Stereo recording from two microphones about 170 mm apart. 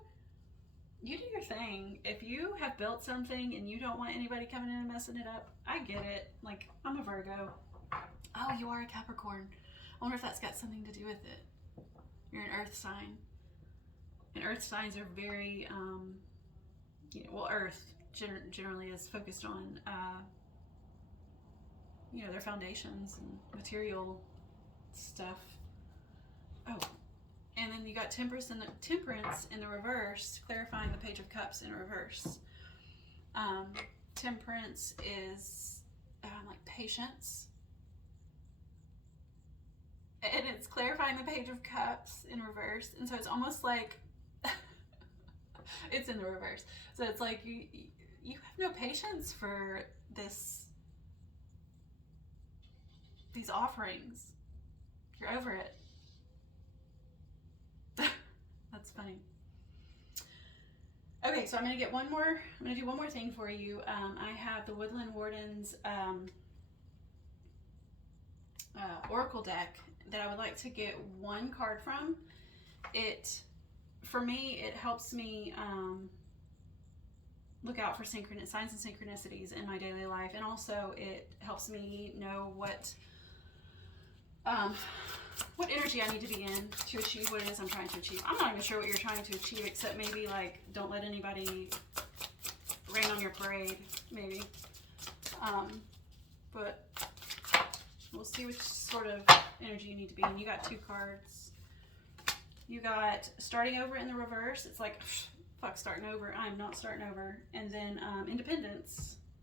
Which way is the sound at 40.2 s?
15° right (ahead or behind).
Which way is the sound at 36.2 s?
15° right (ahead or behind).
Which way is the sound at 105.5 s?
15° right (ahead or behind).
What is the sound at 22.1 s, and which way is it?
A woman's voice, 15° right (ahead or behind).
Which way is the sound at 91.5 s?
5° right (ahead or behind).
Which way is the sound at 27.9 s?
15° right (ahead or behind).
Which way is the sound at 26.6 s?
10° right (ahead or behind).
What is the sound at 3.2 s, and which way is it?
A woman's voice, 45° left (ahead or behind).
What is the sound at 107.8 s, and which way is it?
Speech, 15° right (ahead or behind).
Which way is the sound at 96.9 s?
Centre (ahead or behind).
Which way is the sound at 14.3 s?
10° right (ahead or behind).